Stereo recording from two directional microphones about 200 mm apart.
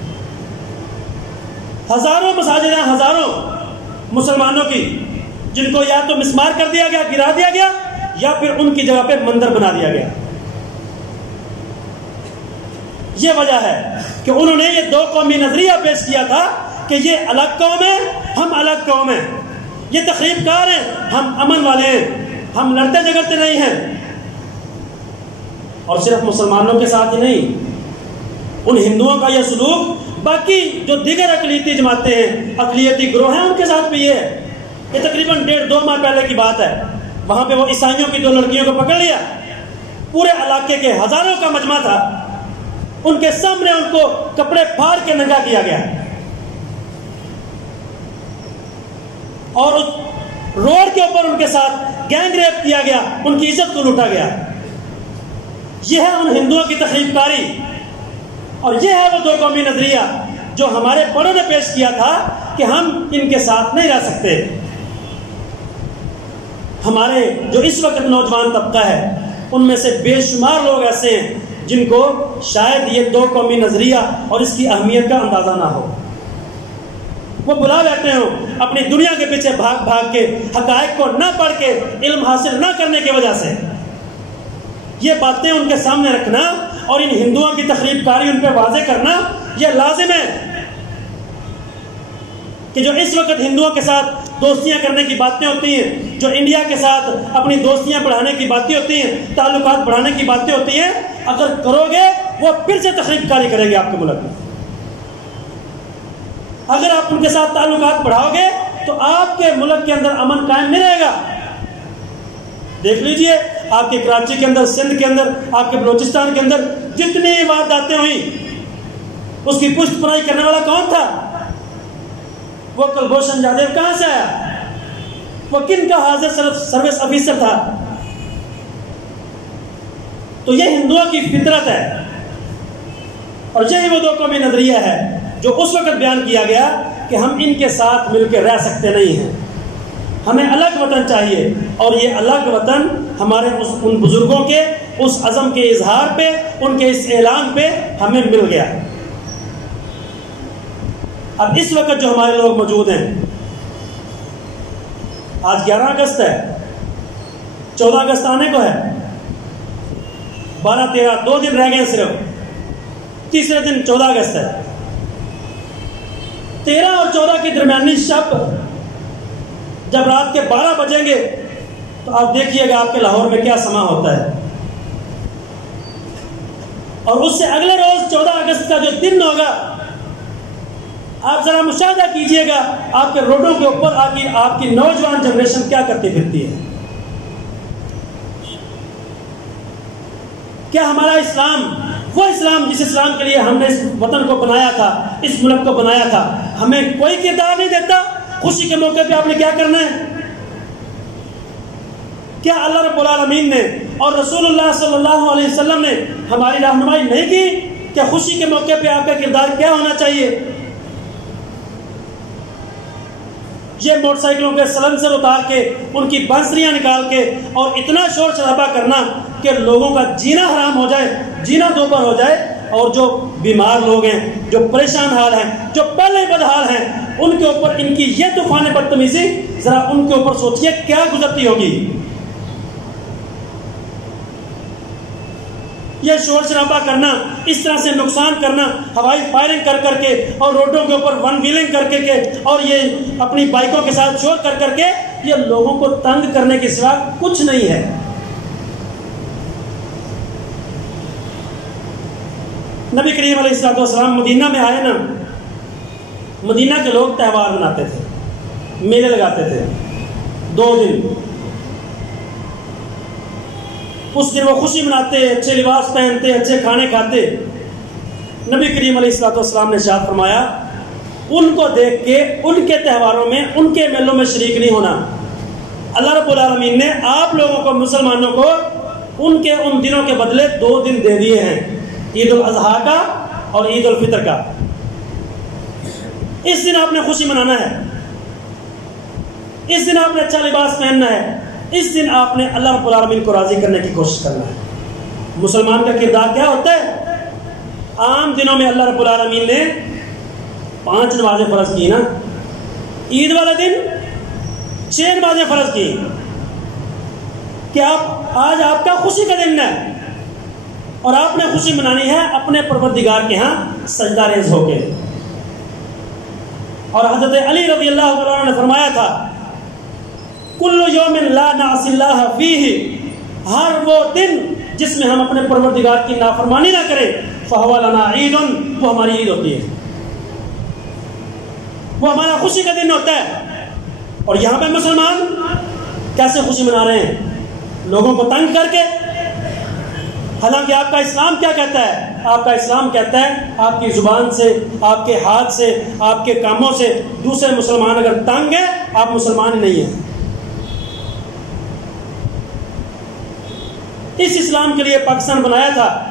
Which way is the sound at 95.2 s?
30° right (ahead or behind).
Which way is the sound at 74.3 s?
30° right (ahead or behind).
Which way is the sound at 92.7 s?
30° right (ahead or behind).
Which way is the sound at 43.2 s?
30° right (ahead or behind).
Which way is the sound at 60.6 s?
30° right (ahead or behind).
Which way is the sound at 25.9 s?
30° right (ahead or behind).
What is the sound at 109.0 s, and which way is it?
A man's voice, 30° right (ahead or behind).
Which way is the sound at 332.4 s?
30° right (ahead or behind).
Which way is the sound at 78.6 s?
30° right (ahead or behind).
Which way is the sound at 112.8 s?
30° right (ahead or behind).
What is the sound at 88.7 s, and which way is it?
A man's voice, 30° right (ahead or behind).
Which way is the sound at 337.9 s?
30° right (ahead or behind).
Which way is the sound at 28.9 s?
30° right (ahead or behind).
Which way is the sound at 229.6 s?
25° right (ahead or behind).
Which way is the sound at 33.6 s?
30° right (ahead or behind).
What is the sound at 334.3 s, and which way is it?
A man's voice, 30° right (ahead or behind).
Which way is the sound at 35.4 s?
30° right (ahead or behind).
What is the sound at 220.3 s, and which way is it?
A man's voice, 30° right (ahead or behind).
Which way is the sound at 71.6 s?
30° right (ahead or behind).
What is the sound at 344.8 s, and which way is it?
A man's voice, 30° right (ahead or behind).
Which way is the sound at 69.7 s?
30° right (ahead or behind).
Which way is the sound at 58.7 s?
30° right (ahead or behind).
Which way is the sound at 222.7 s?
25° right (ahead or behind).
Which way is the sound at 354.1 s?
30° right (ahead or behind).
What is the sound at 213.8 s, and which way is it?
A man's voice, 25° right (ahead or behind).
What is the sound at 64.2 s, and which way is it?
A man's voice, 30° right (ahead or behind).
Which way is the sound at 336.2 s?
25° right (ahead or behind).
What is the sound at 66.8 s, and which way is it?
A man's voice, 30° right (ahead or behind).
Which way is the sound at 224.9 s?
30° right (ahead or behind).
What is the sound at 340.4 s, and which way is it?
A man's voice, 30° right (ahead or behind).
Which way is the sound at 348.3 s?
30° right (ahead or behind).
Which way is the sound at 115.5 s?
30° right (ahead or behind).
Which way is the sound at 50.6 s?
30° right (ahead or behind).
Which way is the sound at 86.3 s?
30° right (ahead or behind).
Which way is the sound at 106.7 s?
30° right (ahead or behind).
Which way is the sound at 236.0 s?
30° right (ahead or behind).